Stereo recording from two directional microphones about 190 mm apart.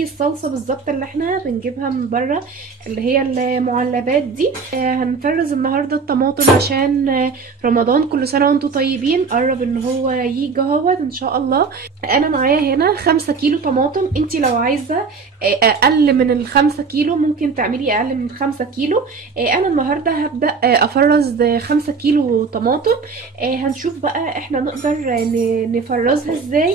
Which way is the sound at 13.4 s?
50° right (ahead or behind).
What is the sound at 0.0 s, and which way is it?
Speech, 50° right (ahead or behind).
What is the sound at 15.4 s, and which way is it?
A woman's voice, 55° right (ahead or behind).